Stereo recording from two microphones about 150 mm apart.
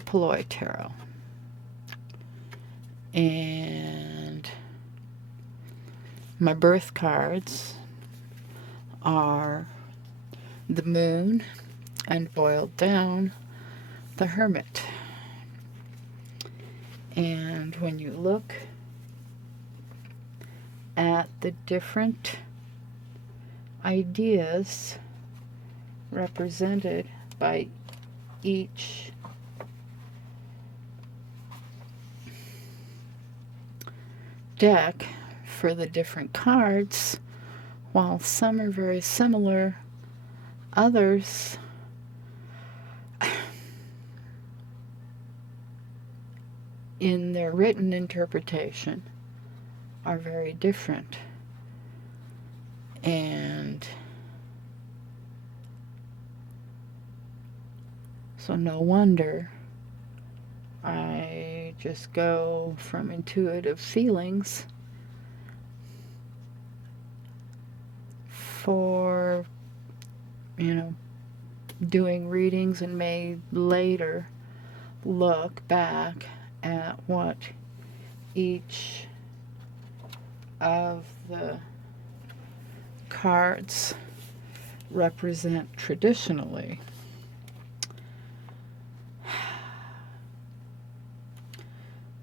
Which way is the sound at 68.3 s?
75° right (ahead or behind).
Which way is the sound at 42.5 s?
65° right (ahead or behind).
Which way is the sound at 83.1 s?
80° right.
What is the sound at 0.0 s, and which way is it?
Speech, 65° right (ahead or behind).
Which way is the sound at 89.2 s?
40° right (ahead or behind).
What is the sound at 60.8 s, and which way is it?
Music, 65° right (ahead or behind).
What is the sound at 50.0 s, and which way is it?
Music, 75° right (ahead or behind).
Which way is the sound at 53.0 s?
65° right (ahead or behind).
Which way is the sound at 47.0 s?
80° right.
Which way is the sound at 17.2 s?
60° right (ahead or behind).